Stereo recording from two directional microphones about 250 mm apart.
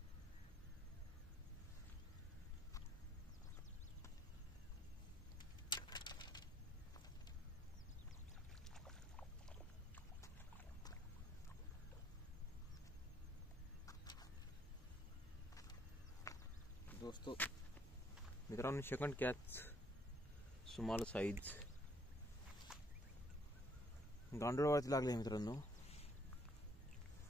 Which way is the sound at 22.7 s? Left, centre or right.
Centre.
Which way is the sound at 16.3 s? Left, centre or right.
Centre.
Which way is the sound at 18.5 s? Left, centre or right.
Centre.